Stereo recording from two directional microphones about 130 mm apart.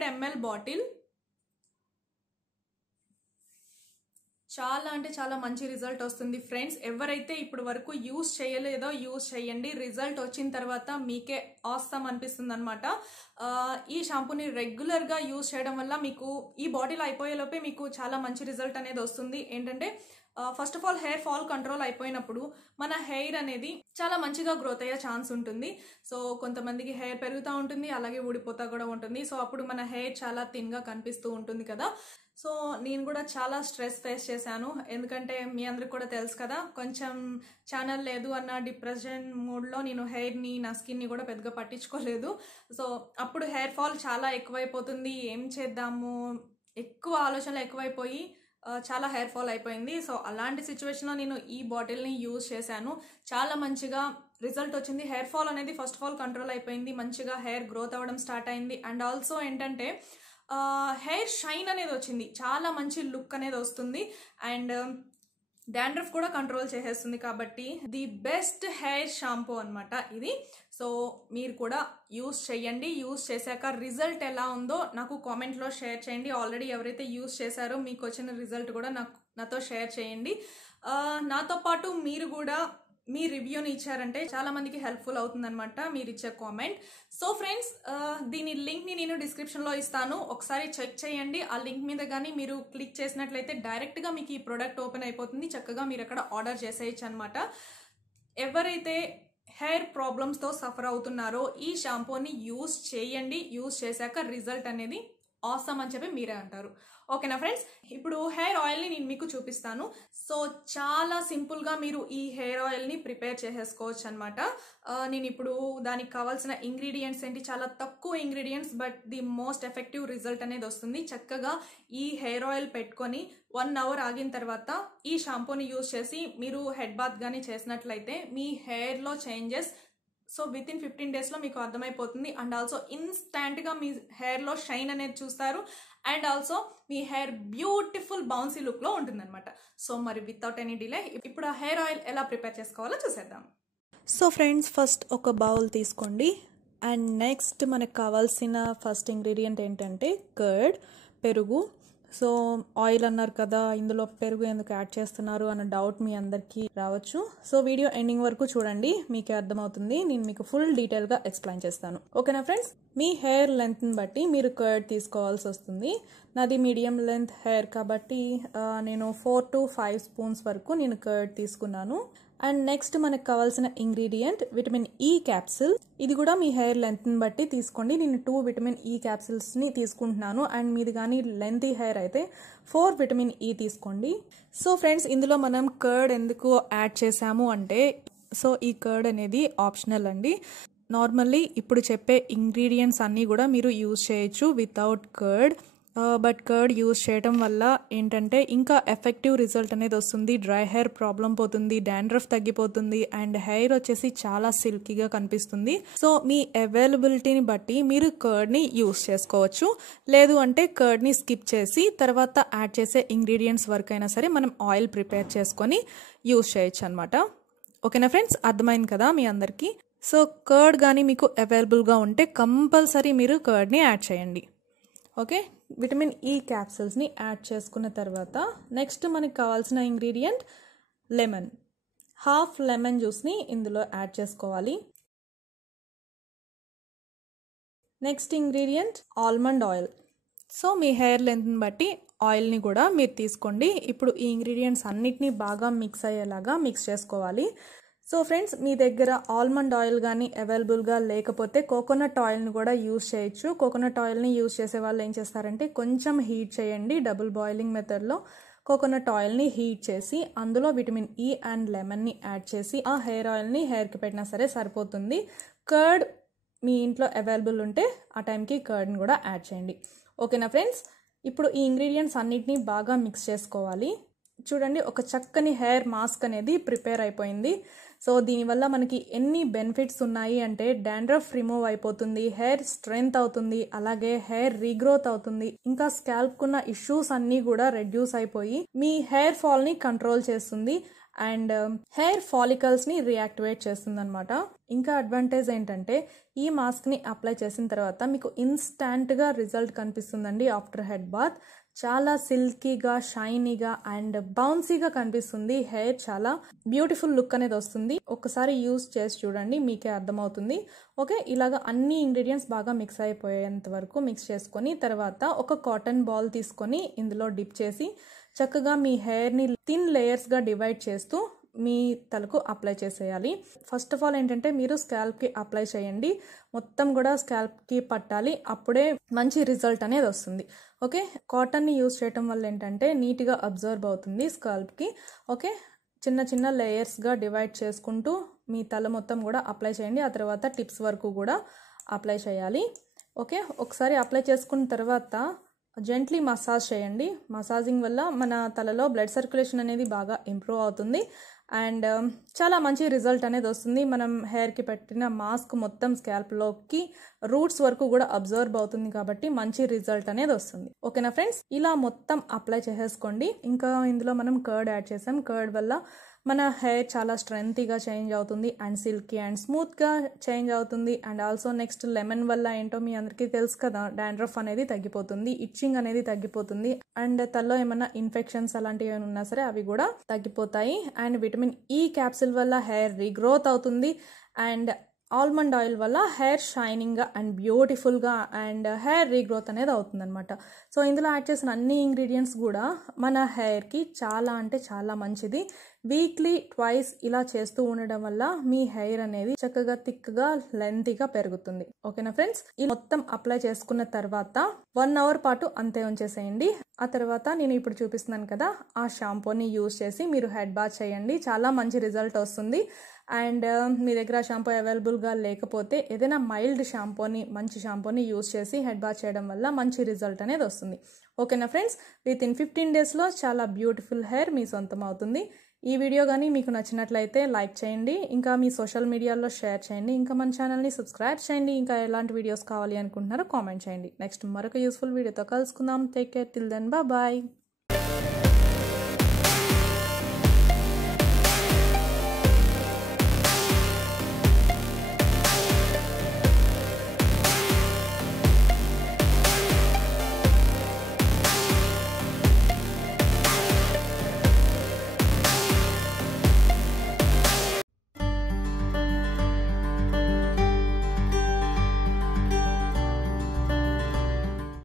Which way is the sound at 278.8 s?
30° right (ahead or behind).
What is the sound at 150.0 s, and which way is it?
A woman's voice, 50° right (ahead or behind).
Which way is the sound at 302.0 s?
25° right (ahead or behind).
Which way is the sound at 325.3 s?
25° right (ahead or behind).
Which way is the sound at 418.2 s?
30° right (ahead or behind).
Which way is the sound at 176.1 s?
30° right (ahead or behind).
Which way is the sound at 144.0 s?
70° right (ahead or behind).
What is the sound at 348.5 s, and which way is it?
Speech, 25° right (ahead or behind).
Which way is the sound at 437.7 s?
Centre (ahead or behind).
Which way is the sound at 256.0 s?
25° right (ahead or behind).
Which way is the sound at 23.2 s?
Centre (ahead or behind).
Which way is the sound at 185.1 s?
40° right (ahead or behind).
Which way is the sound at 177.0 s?
25° right (ahead or behind).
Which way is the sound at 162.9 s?
45° right (ahead or behind).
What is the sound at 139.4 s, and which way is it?
A woman's voice, centre (ahead or behind).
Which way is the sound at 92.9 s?
Centre (ahead or behind).